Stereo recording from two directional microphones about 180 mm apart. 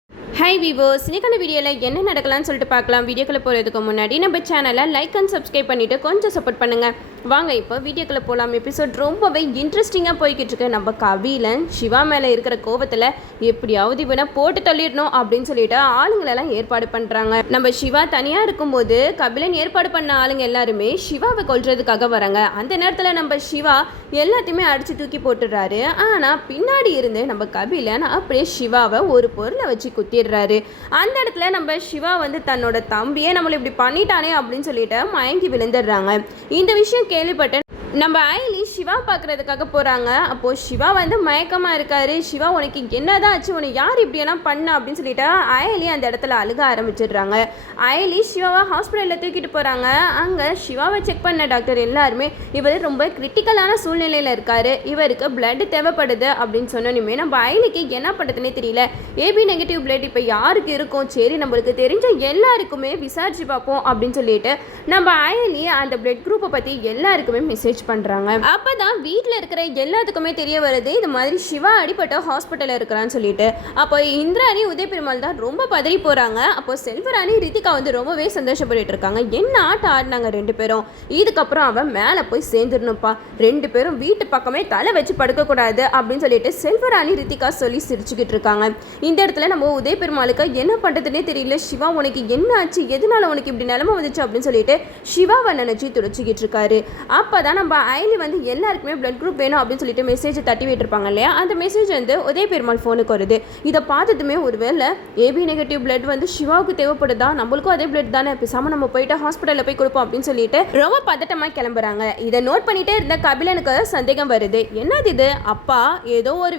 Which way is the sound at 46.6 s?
20° left (ahead or behind).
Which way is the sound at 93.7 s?
20° left (ahead or behind).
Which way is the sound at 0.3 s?
35° left (ahead or behind).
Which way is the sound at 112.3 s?
15° left (ahead or behind).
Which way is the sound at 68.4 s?
35° left (ahead or behind).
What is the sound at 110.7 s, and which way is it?
A woman's voice, 35° left (ahead or behind).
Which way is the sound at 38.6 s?
10° left (ahead or behind).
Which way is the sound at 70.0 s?
20° left (ahead or behind).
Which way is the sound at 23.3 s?
20° left (ahead or behind).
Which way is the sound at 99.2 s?
20° left (ahead or behind).